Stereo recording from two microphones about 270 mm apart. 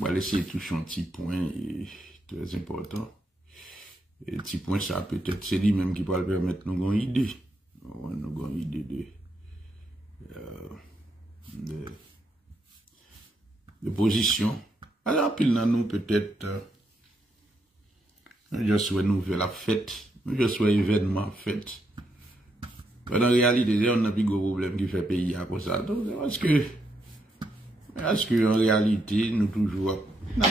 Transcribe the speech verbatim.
On va laisser toucher un petit point et très important. Et petit point, ça peut-être c'est lui même qui va le permettre nous avoir une idée. Nous avons une idée de, euh, de, de position. Alors, puis là, nous peut-être, euh, je souhaite nous faire la fête, je souhaite événement fête. En réalité, on n'a plus de problème qui fait payer à cause de ça. Parce que, parce que en réalité, nous toujours.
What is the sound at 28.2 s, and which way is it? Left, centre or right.
Speech, centre.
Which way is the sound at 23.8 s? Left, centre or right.
Centre.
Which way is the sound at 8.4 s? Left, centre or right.
Centre.